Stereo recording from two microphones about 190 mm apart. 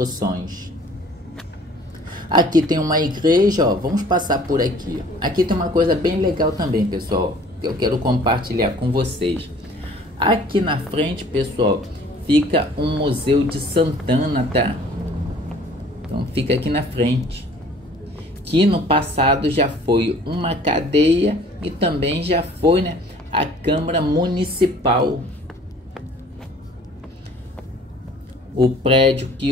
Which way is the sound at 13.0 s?
30° right (ahead or behind).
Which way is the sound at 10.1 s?
25° right (ahead or behind).